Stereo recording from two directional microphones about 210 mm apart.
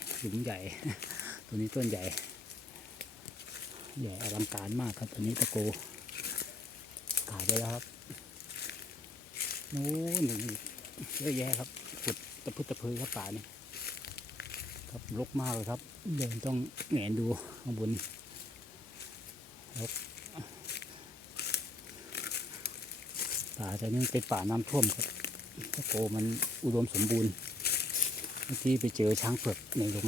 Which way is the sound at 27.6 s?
50° left (ahead or behind).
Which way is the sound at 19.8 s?
50° left (ahead or behind).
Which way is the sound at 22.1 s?
50° left (ahead or behind).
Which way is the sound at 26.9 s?
50° left (ahead or behind).